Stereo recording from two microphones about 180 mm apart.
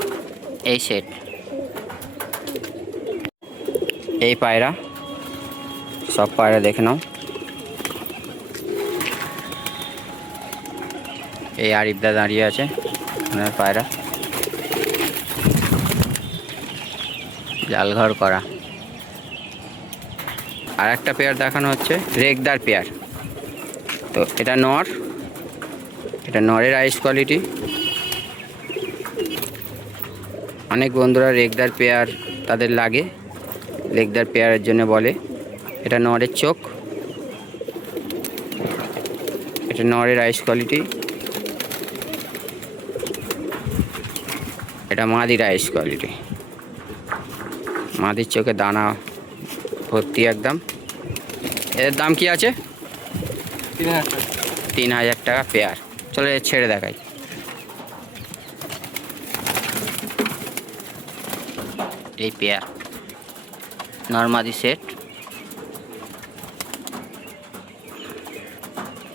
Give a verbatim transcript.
এই সেট, এই পায়রা, সব পায়রা দেখে নাও। এই আরিফদা দাঁড়িয়ে আছে ওনার পায়রা, জালঘর করা। আর একটা পেয়ার দেখানো হচ্ছে রেগদার পেয়ার। তো এটা নর, এটা নরের আইস কোয়ালিটি। অনেক বন্ধুরা রেগদার পেয়ার তাদের লাগে, রেগদার পেয়ারের জন্য বলে। এটা নরের চোখ, এটা নরের আইস কোয়ালিটি, এটা মাদির আইস কোয়ালিটি। মাদির চোখে দানা ভর্তি একদম। এর দাম কি আছে? তিন হাজার টাকা পেয়ার। চলো ছেড়ে দেখাই। এই পেয়ার নরমাদি সেট।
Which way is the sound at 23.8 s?
10° left (ahead or behind).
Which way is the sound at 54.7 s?
Centre (ahead or behind).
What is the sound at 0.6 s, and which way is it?
Speech, centre (ahead or behind).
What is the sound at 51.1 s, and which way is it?
Bird, 55° left (ahead or behind).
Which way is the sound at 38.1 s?
75° left (ahead or behind).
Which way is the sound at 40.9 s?
65° left (ahead or behind).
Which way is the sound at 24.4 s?
10° left (ahead or behind).